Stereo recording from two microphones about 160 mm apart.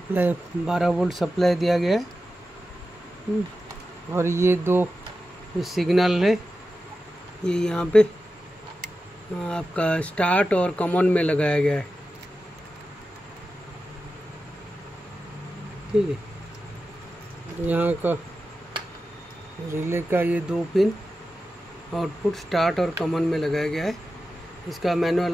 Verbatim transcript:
बारह volt supply दिया गया है और ये दो सिग्नल है ये यहाँ पे आपका स्टार्ट और कॉमन में लगाया गया है। ठीक है, यहाँ का रिले का ये दो पिन आउटपुट स्टार्ट और कॉमन में लगाया गया है। इसका मैनुअल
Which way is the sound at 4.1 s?
15° right (ahead or behind).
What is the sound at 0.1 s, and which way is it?
Speech, 10° right (ahead or behind).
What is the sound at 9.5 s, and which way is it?
Speech, 5° left (ahead or behind).